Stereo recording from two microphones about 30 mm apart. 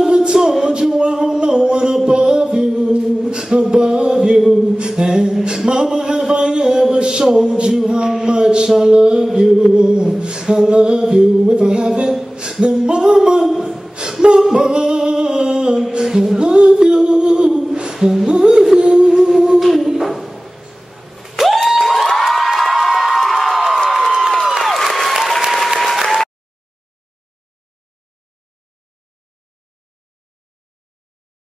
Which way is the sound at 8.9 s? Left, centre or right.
Right.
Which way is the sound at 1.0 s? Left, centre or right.
Right.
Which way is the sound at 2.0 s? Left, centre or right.
Right.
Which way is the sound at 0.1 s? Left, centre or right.
Right.